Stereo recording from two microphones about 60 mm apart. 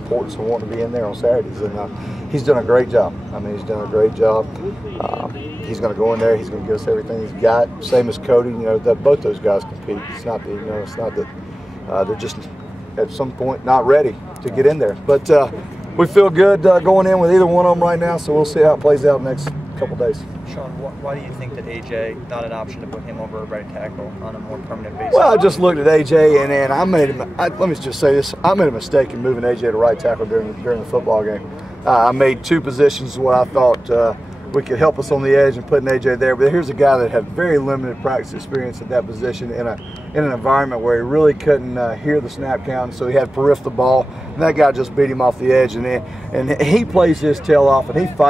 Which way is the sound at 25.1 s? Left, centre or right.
Centre.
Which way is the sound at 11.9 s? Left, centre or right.
Centre.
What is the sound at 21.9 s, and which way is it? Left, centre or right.
Speech, centre.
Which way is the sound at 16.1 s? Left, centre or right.
Centre.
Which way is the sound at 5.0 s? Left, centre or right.
Centre.